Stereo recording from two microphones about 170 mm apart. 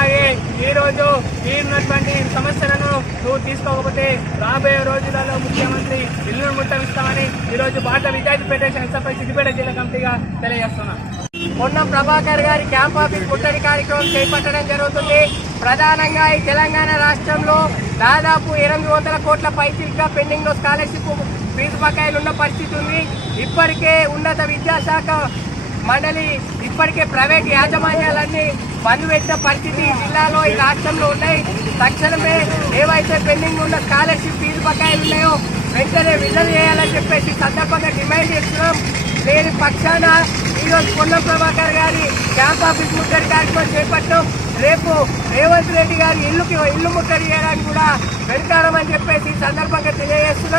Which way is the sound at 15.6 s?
15° left (ahead or behind).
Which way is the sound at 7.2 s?
15° left (ahead or behind).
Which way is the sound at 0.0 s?
15° left (ahead or behind).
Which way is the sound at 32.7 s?
15° left (ahead or behind).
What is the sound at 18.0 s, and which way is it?
Speech, 10° left (ahead or behind).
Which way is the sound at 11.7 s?
20° left (ahead or behind).